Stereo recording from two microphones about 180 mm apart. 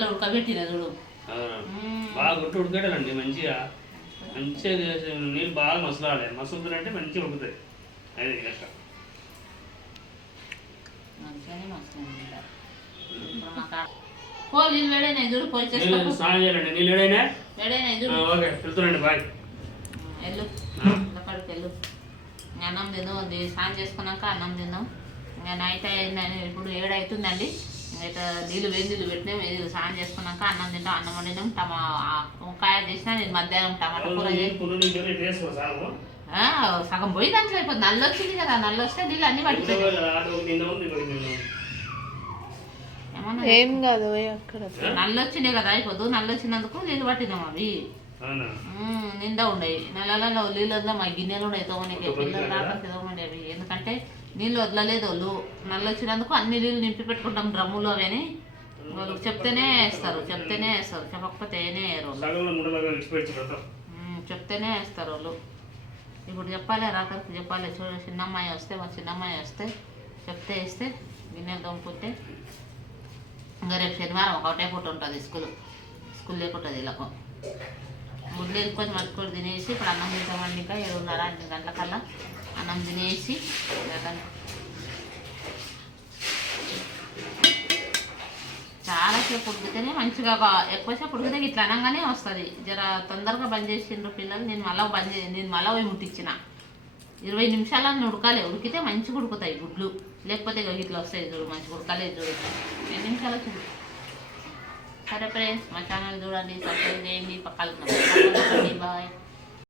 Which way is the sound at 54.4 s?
15° right (ahead or behind).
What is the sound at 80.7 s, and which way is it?
A woman's voice, 10° right (ahead or behind).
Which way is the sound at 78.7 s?
10° right (ahead or behind).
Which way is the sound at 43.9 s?
20° right (ahead or behind).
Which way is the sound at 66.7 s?
15° right (ahead or behind).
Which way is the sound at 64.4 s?
15° right (ahead or behind).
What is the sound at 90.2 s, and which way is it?
A woman's voice, 10° right (ahead or behind).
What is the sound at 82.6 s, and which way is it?
A woman's voice, 15° right (ahead or behind).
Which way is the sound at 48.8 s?
15° right (ahead or behind).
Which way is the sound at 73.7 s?
15° right (ahead or behind).